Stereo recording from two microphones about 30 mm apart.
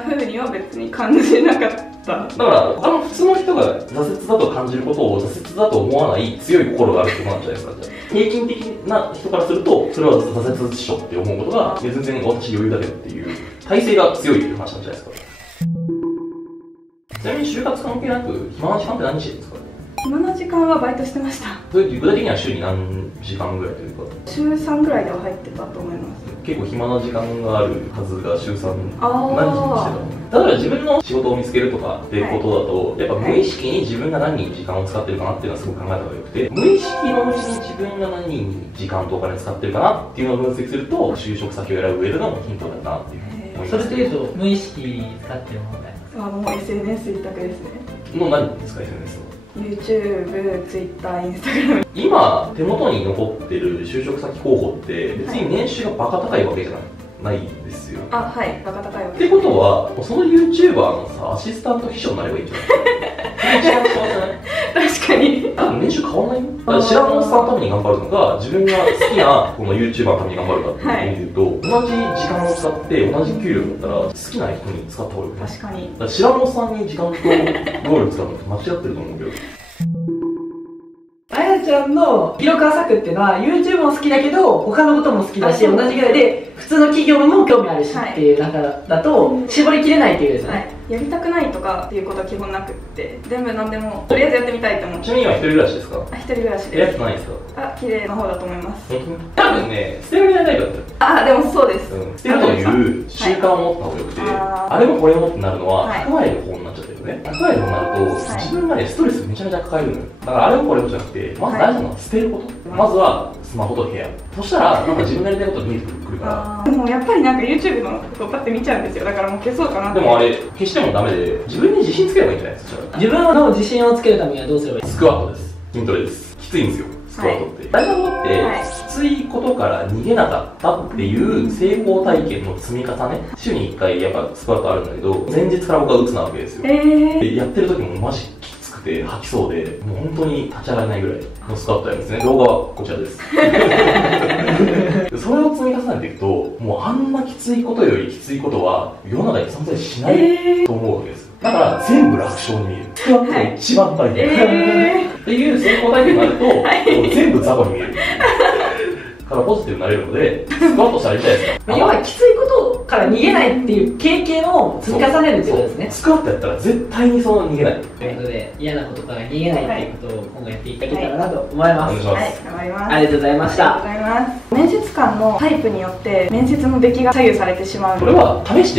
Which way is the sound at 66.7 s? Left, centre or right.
Left.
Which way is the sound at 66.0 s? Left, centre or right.
Centre.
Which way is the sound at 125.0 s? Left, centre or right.
Centre.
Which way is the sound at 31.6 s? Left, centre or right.
Centre.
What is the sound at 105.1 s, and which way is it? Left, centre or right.
A woman's voice, centre.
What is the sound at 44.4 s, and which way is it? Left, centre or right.
A man's voice, left.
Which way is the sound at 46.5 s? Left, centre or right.
Centre.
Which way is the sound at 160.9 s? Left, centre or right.
Centre.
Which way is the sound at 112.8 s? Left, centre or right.
Centre.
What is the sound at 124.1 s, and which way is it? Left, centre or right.
Speech, centre.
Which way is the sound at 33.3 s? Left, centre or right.
Left.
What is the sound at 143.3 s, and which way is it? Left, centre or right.
Speech, centre.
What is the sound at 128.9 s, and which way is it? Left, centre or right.
Speech, centre.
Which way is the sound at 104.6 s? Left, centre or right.
Centre.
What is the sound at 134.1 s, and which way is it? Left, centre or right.
A man's voice, centre.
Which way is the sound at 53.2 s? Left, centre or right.
Centre.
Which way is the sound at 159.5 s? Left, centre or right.
Centre.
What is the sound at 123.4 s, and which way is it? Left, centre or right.
Speech, left.